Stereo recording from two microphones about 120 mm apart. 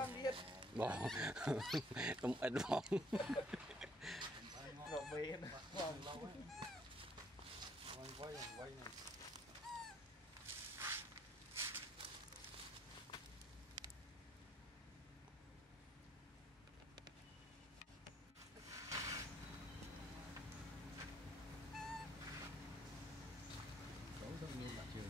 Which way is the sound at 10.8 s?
20° right (ahead or behind).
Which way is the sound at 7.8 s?
50° right (ahead or behind).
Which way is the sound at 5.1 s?
35° left (ahead or behind).